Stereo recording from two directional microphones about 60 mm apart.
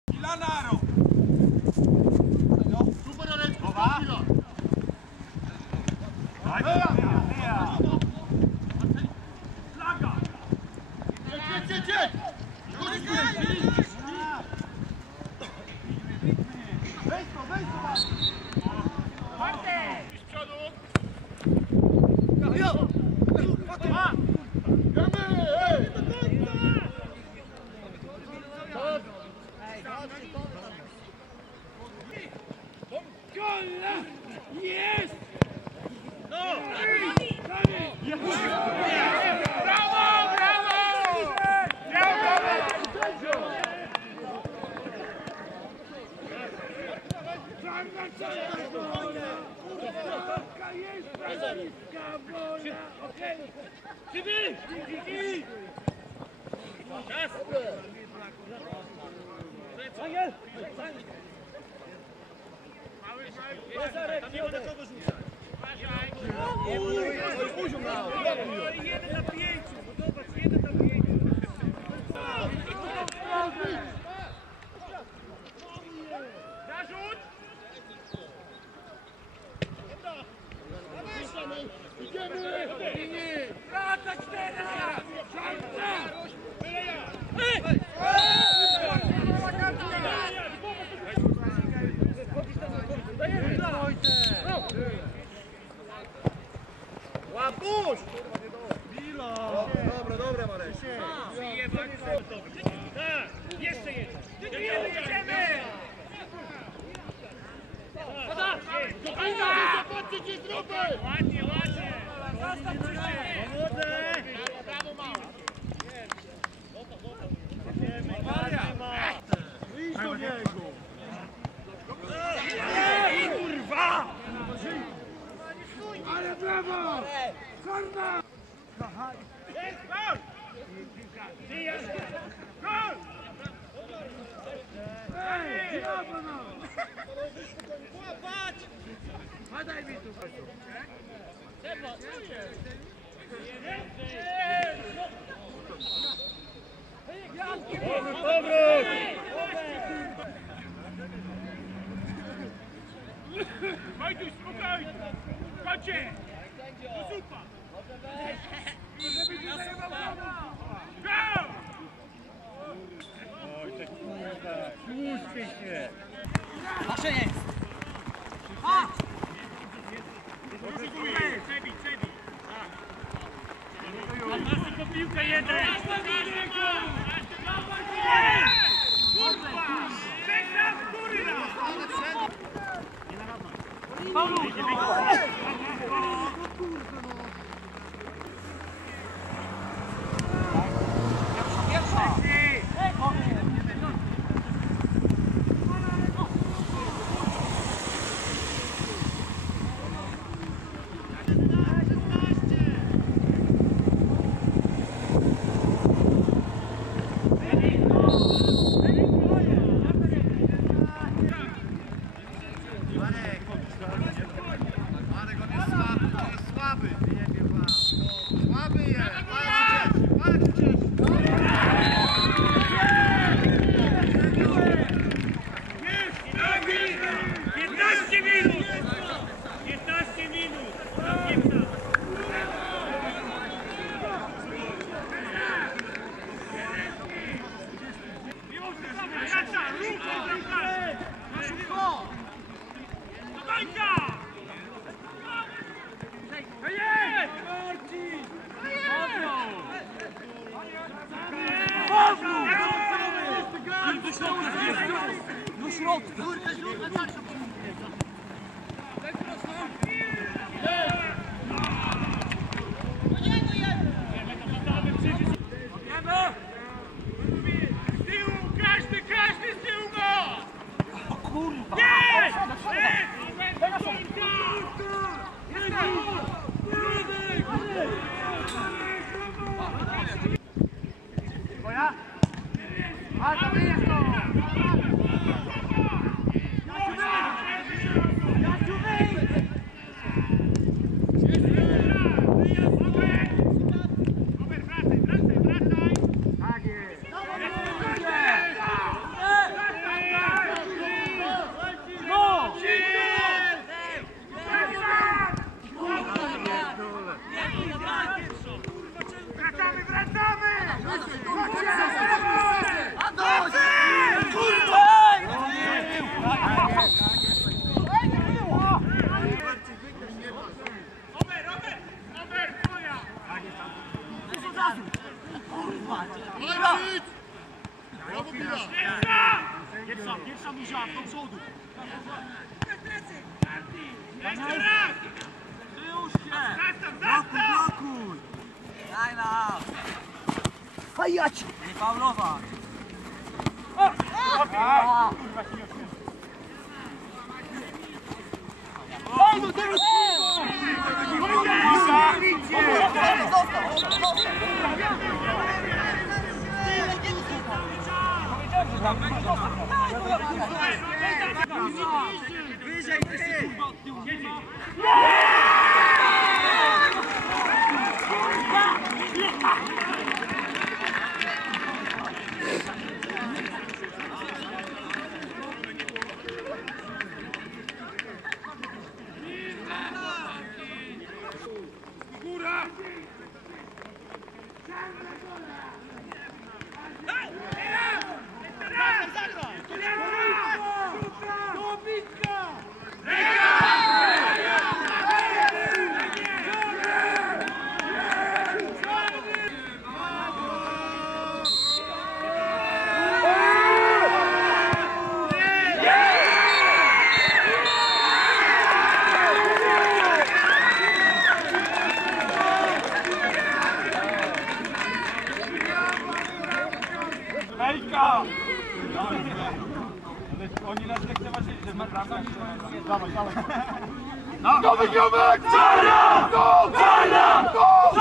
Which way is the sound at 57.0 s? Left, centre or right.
Centre.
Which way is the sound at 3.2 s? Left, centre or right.
Right.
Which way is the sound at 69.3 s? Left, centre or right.
Left.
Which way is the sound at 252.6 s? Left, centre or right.
Right.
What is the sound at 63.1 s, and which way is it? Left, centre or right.
Speech, right.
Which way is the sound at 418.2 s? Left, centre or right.
Left.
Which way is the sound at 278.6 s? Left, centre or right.
Left.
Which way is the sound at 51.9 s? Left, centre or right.
Right.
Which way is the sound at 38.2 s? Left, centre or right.
Right.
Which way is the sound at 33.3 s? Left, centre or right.
Right.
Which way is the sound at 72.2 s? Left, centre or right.
Centre.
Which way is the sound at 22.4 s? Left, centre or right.
Centre.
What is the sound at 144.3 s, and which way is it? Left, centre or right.
Run, right.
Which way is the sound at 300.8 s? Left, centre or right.
Right.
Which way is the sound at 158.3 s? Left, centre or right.
Right.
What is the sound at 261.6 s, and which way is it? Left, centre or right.
Run, left.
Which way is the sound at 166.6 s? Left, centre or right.
Centre.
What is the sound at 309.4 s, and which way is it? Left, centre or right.
Vehicle, right.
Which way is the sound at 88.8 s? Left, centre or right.
Right.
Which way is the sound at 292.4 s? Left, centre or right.
Centre.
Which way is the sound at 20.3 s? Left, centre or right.
Centre.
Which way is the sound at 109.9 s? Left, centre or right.
Centre.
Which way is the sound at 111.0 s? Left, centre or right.
Right.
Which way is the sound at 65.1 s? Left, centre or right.
Centre.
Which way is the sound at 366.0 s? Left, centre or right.
Left.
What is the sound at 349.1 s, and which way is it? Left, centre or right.
Speech, centre.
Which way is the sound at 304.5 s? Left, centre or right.
Right.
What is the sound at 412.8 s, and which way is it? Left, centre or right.
Run, right.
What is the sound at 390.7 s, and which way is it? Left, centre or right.
Rowboat, right.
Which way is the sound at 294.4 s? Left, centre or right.
Centre.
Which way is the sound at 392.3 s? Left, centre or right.
Right.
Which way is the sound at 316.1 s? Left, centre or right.
Left.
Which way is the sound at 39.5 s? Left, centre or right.
Right.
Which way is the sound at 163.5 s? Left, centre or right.
Left.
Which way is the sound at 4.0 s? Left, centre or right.
Right.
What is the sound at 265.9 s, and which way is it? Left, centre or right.
Boat, right.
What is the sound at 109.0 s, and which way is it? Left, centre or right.
Speech, left.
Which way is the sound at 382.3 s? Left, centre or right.
Right.